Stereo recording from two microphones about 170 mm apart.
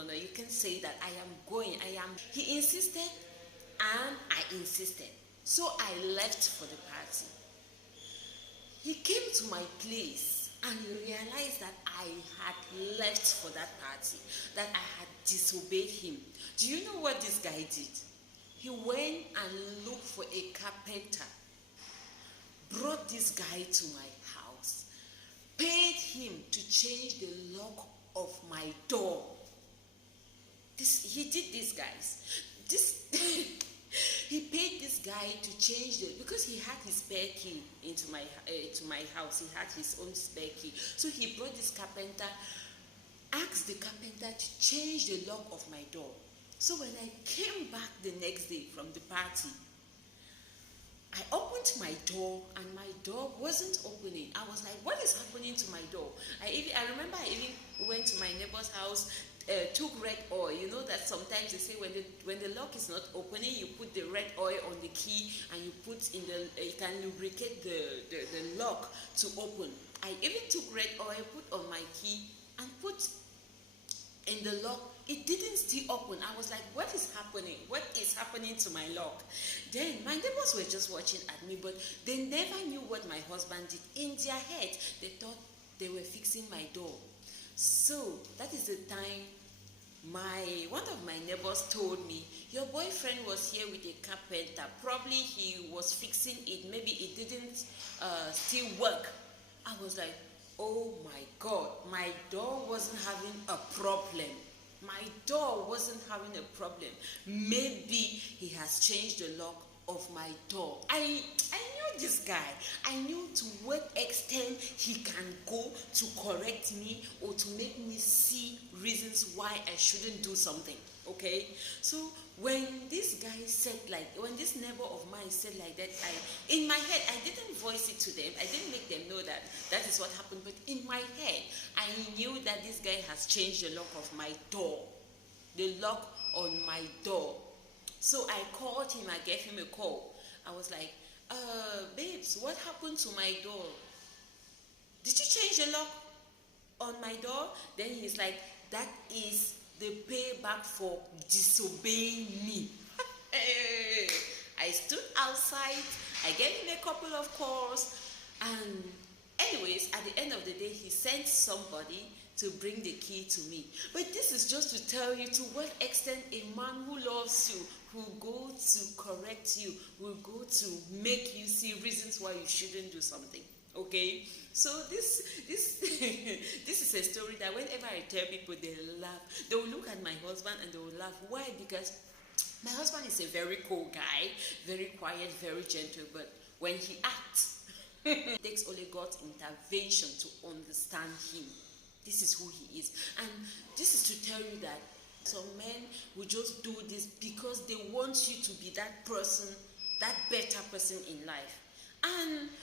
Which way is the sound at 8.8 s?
15° right (ahead or behind).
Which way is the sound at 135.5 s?
10° right (ahead or behind).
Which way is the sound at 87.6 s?
45° right (ahead or behind).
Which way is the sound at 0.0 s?
15° right (ahead or behind).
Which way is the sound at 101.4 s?
10° right (ahead or behind).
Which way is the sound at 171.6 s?
15° right (ahead or behind).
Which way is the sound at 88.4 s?
15° right (ahead or behind).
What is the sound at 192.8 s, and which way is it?
A woman's voice, 15° right (ahead or behind).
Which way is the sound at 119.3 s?
10° right (ahead or behind).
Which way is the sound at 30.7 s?
15° right (ahead or behind).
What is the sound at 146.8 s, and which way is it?
A woman's voice, 10° right (ahead or behind).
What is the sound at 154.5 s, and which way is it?
A woman's voice, 10° right (ahead or behind).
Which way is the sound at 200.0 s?
15° right (ahead or behind).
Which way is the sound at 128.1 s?
10° right (ahead or behind).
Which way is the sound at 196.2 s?
15° right (ahead or behind).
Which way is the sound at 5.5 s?
15° right (ahead or behind).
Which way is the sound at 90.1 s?
10° right (ahead or behind).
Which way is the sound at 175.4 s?
15° right (ahead or behind).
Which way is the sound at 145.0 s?
15° right (ahead or behind).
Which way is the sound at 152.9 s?
15° right (ahead or behind).